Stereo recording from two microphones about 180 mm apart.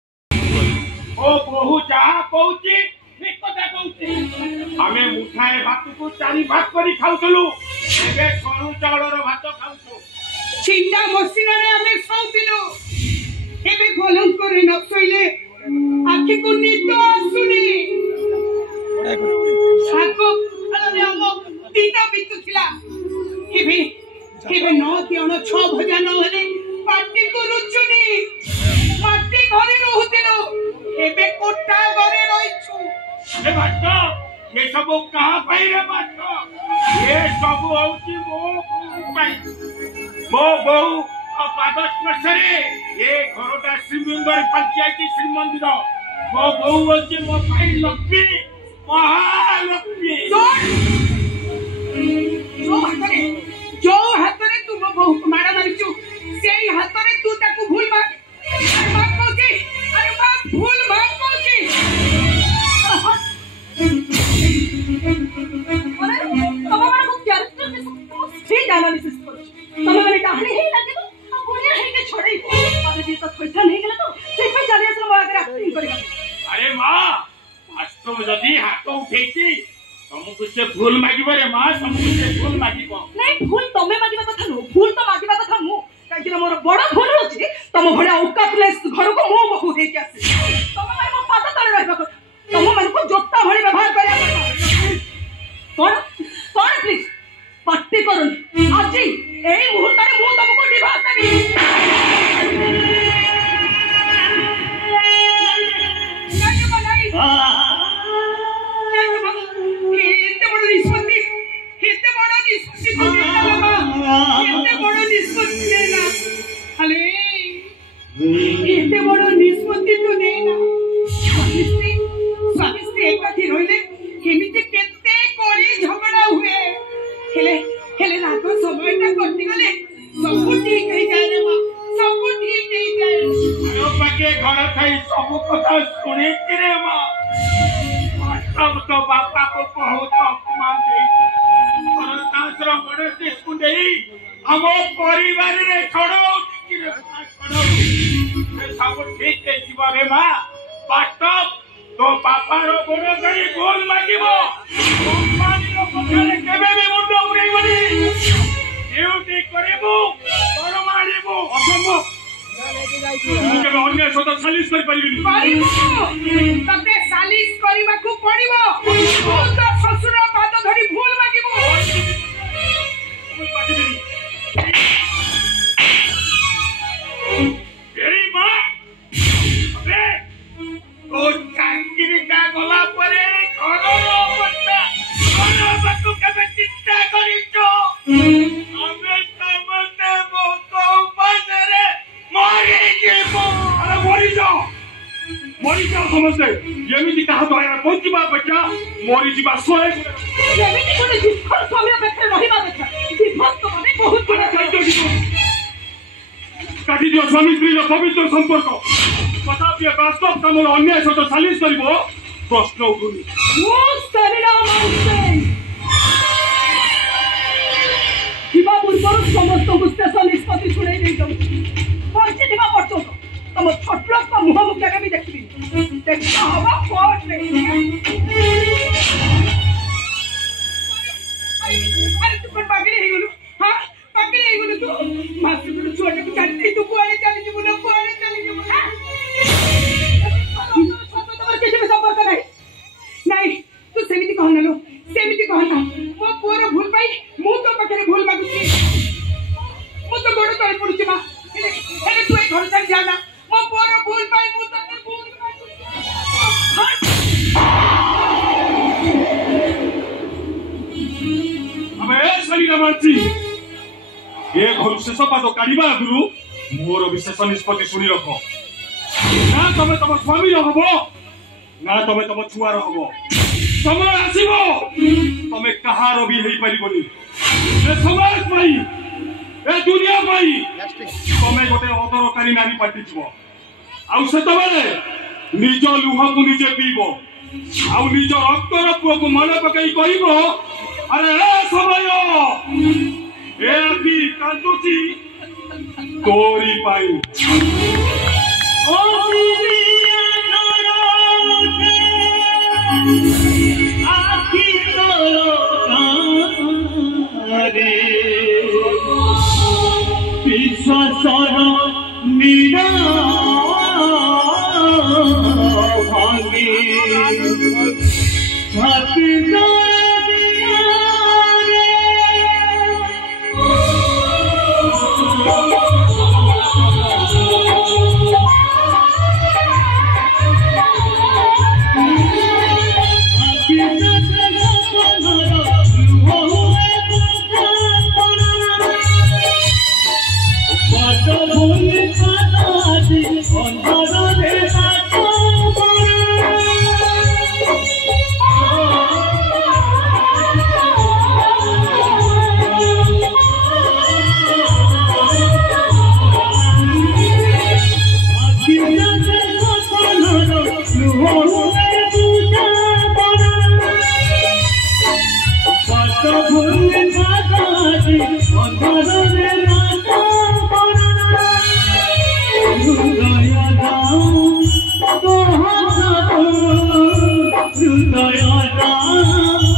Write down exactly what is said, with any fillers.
ओ बहु जहा कहूची ठीक कथा कहूची हमें मुठाए भात को चारि भात करी खाउतलु एबे सरू चाउलर भात खाउछु चिंता मसिना रे हमें सौतिलु एबे कलंक करे न सोइले आखि को निद आसुनी साको खाले हम तीता बितुथिला एबे एबे नौ तीन छ भजा न हेले पार्टी को रुचुनी माटी घरे रहूतिलो एबे कोटा घरे रहिछु ए बाटो ये सब कहां पाई रे बाटो ये सब होची मो पाई मो बहु पाद स्पर्श रे ये घरटा श्रीमंदिर पंचायती श्रीमंदिर मो बहु होची मो पाई लक्ष्मी महालक्ष्मी जो जो हातरे जो हातरे तू मो बहु को मारा मारिछु सेई हातरे तू ताकू भूल मार अरे बात कहूची अरे बात भूल बात कहूची अरे तब मारा को कैरेक्टर में सब ठीक एनालिसिस कर तब माने डाहणी हे लागे तो अब बुढ़िया हे के छोड़े अरे जी तो खोटा नहीं गेला तो से पे चले असलो अगर एक्टिंग करेगा अरे मां वास्तव जदी हाथ उठेती तुमको से भूल मागिबो रे मां तुमको से भूल मागिबो नहीं भूल तमे मागिबा कथा नो भूल तो मागिबा कथा मु काई मोर बड़ भूल होची तम भड़े औकात ले घर को मो बहु हे के आसी तम माने मो पाद तळे रहबा को तम माने को जोता भड़ी व्यवहार करिया कोन कोन प्लीज पट्टी करनी आज एई मुहूर्त रे मु तुमको डिवोर्स देबी एते बड़ निष्पत्ति तो नेना स्वामी स्त्री स्वामी स्त्री एकथि रहिले केमिते केते कोरी झगड़ा हुए हेले हेले रात समयटा कटि गले सब ठीक हे जाय रे मां सब ठीक हे जाय अरे बाके घर थाई सब कथा सुने रे मां वास्तव तो बापा को बहुत अपमान देई पर तासर बड़ से स्कुंडेई हम परिवार रे छोड़ो कि रे छोड़ो सब ठीक है जीवा रे मां वास्तव तो पापा रो बड़ करी बोल मागिबो कंपनी रो पछरे केबे भी मुंड उड़ेइबनी ड्यूटी करिबो तोर मारिबो असंभव केबे अन्य सदा सालिस कर परिबिनी पारिबो तते सालिस करिबा को पड़िबो तू तो ससुर पाद धरी भूल मागिबो कोई पाटिबिनी तेरी मां अबे ओ चांगिरी का गला परे घररो अवस्था घर बतु के चिंता करिचो हमें समझते बहुत उपसरे मरी जीवो अरे मरी जाओ मरी जाओ समझते येमिति कहा तो यार बहुत जीवा बच्चा मरी जीवा सोए येमिति कोने जिखर स्वामी बेकरे रहिबा बेटा दिवस तो माने बहुत बड़ा चाहिए काटिदियो स्वामी स्त्री पवित्र सम्पर्क तथापि वास्तव कामल अन्याय सहित सालिस गरिबो प्रश्न उठुनी दिवा पूर्व समस्त शेष निष्पत्ति शुणाई देदौ बंची दिवा पर्यंत तुम छटलक मुह मुखा भी देखी देखा हवा कोर्ट रे अरे तू कोन पागल हे गेलु हां पागल हे गेलु तू मासु को छोटे को काटी तू कोले चली जीवु न कोले चली जीवु छोटे तोर किछि भी संपर्क नाही नाही तू सेमिति कहना लो सेमिति कहना मो पोर भूल पाई मु तो पकरे भूल मागुची मु तो गोड़ तळे पडुची बा अरे तू ए घर चल जाना मो पोर भूल पाई मु तो भूल मागुची अबे शरीर मानसी ए घर शेष पाद काढिबा गुरु मोर विशेष निष्पत्ति सुनी रखो ना तमे तम स्वामी रहबो ना तमे तम छुआ रहबो समय आसीबो तमे कहार भी हेई परिबोनी ए समाज पाई ए दुनिया पाई तमे गोटे अदरकारी नारी पाटिछबो आउ सेतबेले निज लुहा को निजे पीबो आउ निज रक्तर पुओ को मन पकई कहिबो अरे ए समय ए अभी कांदुची तोरी पाई ओ दिया नराते आखी तोरो कारे विश्वासर मीरा भागे छाती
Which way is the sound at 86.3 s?
35° left (ahead or behind).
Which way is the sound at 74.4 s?
30° left (ahead or behind).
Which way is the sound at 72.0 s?
35° left (ahead or behind).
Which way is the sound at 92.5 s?
35° left (ahead or behind).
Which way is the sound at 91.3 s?
35° left (ahead or behind).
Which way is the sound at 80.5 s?
30° left (ahead or behind).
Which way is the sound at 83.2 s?
30° left (ahead or behind).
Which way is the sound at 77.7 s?
30° left (ahead or behind).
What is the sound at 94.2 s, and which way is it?
Music, 35° left (ahead or behind).